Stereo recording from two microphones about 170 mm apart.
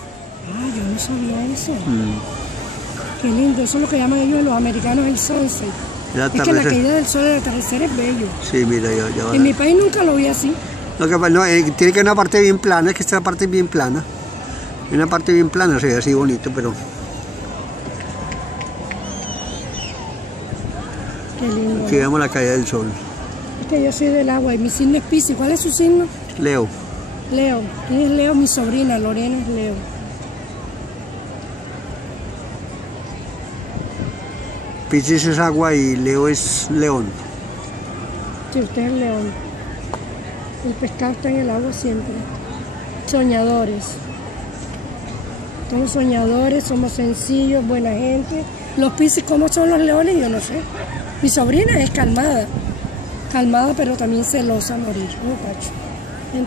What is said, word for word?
Ah, yo no sabía eso. Mm. Qué lindo, eso es lo que llaman ellos los americanos el sunset. Es que la caída del sol, el atardecer es bello. Sí, mira, yo... yo en mi país nunca lo vi así. Lo que, no, eh, tiene que haber una parte bien plana, es que esta parte es bien plana. Una parte bien plana, se ve así bonito, pero... Qué lindo. Aquí vemos la caída del sol. Es que yo soy del agua y mi signo es Piscis. ¿Cuál es su signo? Leo. Leo. ¿Quién es Leo? Mi sobrina, Lorena es Leo. Piscis es agua y Leo es león. Sí, usted es león. El pescado está en el agua siempre. Soñadores. Somos soñadores, somos sencillos, buena gente. Los Piscis, ¿cómo son los leones? Yo no sé. Mi sobrina es calmada. Calmada, pero también celosa a morir. ¿No, Pacho?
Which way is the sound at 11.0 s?
Centre (ahead or behind).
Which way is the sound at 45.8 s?
55° left (ahead or behind).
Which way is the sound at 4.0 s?
50° left (ahead or behind).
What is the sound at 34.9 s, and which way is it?
Speech, 5° right (ahead or behind).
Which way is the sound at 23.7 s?
55° left (ahead or behind).